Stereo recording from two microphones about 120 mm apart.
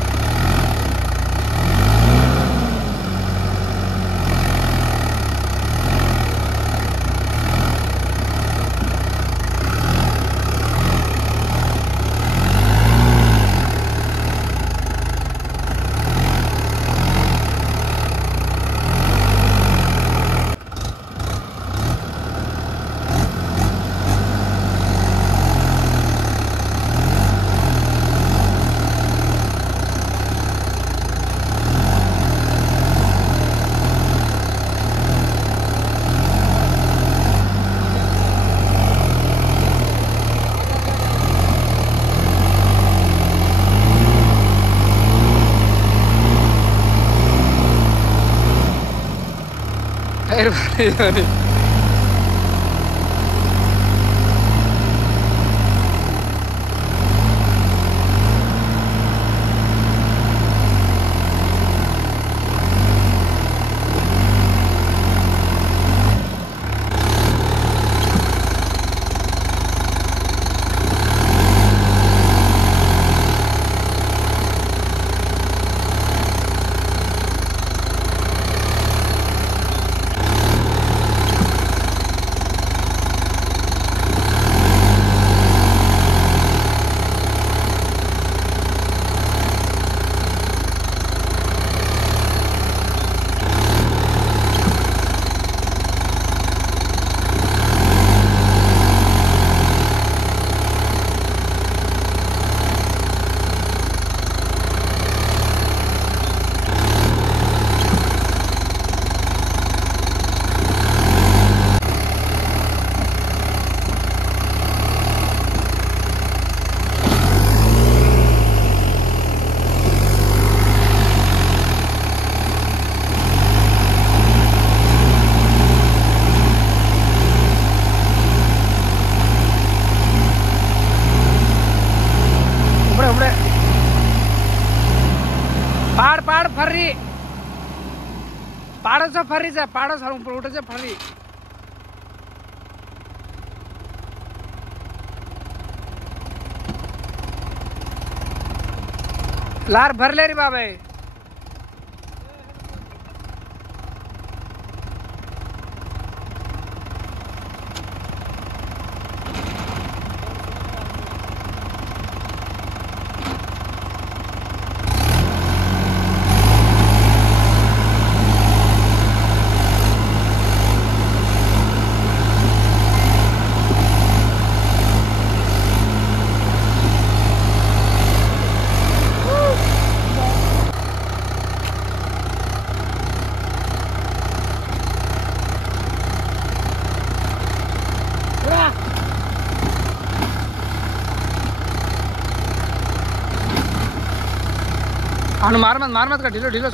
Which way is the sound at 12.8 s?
Centre (ahead or behind).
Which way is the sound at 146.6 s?
20° right (ahead or behind).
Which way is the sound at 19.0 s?
20° right (ahead or behind).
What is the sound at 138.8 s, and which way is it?
Speech, 15° right (ahead or behind).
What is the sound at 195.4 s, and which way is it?
Speech, 35° right (ahead or behind).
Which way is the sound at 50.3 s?
5° right (ahead or behind).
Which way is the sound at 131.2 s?
20° right (ahead or behind).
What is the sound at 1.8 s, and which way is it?
Vehicle, 5° right (ahead or behind).